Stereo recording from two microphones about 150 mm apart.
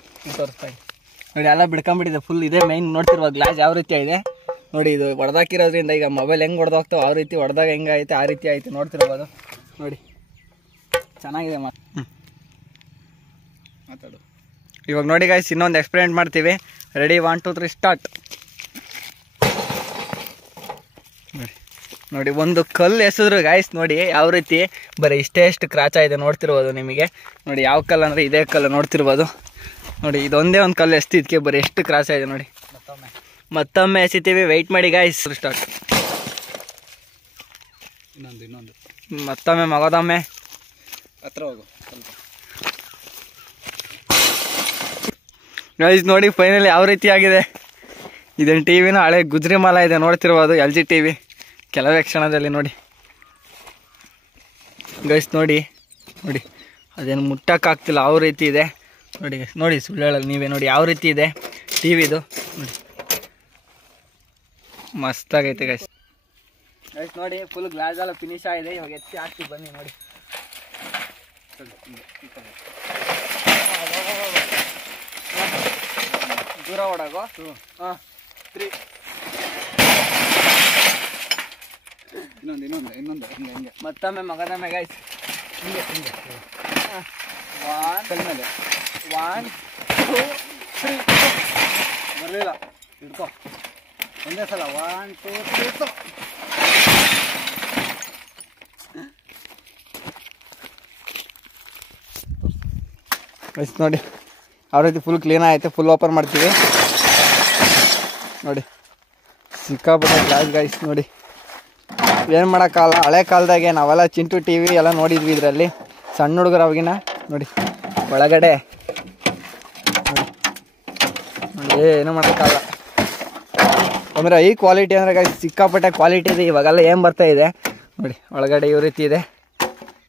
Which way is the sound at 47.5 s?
20° left (ahead or behind).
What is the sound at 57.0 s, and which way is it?
Speech, 5° right (ahead or behind).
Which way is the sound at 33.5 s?
5° right (ahead or behind).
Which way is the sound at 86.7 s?
10° right (ahead or behind).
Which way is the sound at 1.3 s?
85° right.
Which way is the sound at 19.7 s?
10° right (ahead or behind).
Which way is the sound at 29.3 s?
30° right (ahead or behind).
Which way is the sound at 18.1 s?
60° right (ahead or behind).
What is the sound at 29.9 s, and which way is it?
Speech, 20° right (ahead or behind).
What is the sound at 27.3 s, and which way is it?
Speech, 15° left (ahead or behind).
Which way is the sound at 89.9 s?
5° right (ahead or behind).